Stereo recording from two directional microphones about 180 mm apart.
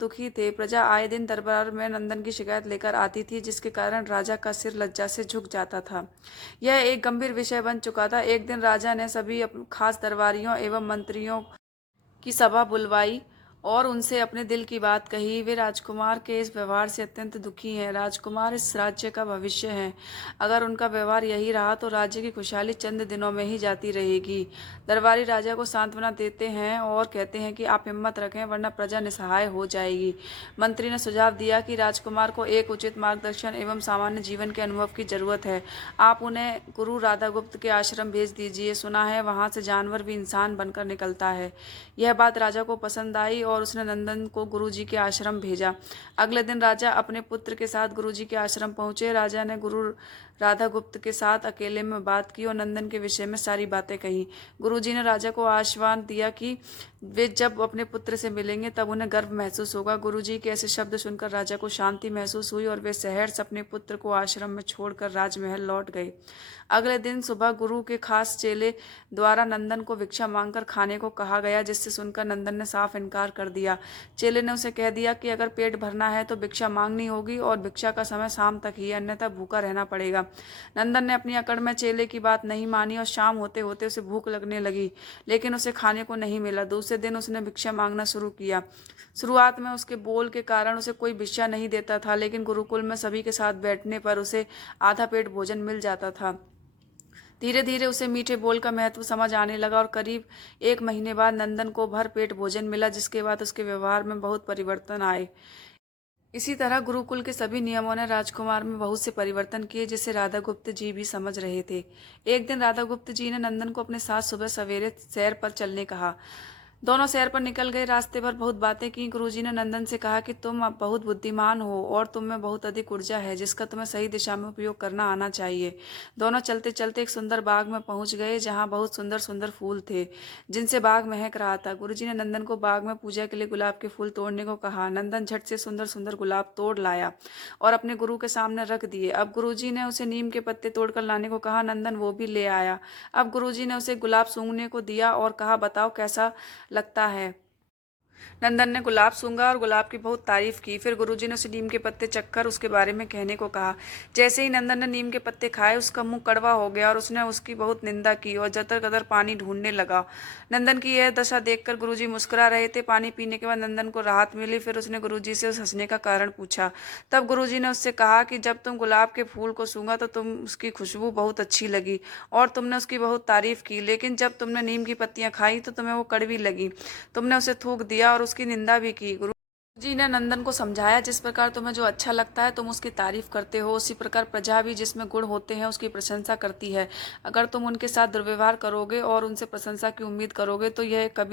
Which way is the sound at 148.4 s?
10° left (ahead or behind).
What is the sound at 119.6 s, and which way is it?
A woman's voice, 25° left (ahead or behind).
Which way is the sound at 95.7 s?
25° left (ahead or behind).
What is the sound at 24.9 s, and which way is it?
Speech, 25° left (ahead or behind).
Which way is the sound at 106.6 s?
15° left (ahead or behind).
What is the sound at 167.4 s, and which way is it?
A woman's voice, 15° left (ahead or behind).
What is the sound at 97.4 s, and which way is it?
A woman's voice, 25° left (ahead or behind).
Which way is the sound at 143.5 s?
25° left (ahead or behind).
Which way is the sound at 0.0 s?
20° left (ahead or behind).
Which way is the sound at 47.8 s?
25° left (ahead or behind).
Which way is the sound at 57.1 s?
25° left (ahead or behind).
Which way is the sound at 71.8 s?
25° left (ahead or behind).